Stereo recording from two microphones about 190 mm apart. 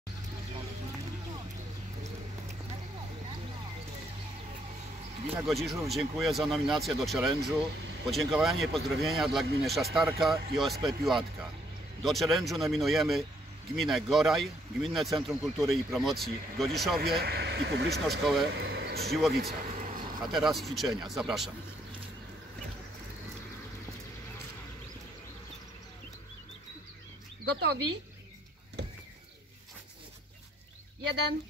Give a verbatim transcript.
Gmina Godziszów dziękuję za nominację do challenge'u. Podziękowanie i pozdrowienia dla gminy Szastarka i O S P Piłatka. Do challenge'u nominujemy gminę Goraj, Gminne Centrum Kultury i Promocji w Godziszowie i Publiczną Szkołę w Ździłowicach. A teraz ćwiczenia. Zapraszam. Gotowi? Jeden.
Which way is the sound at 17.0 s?
55° right (ahead or behind).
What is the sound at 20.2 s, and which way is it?
Speech, centre (ahead or behind).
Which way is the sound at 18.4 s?
60° right (ahead or behind).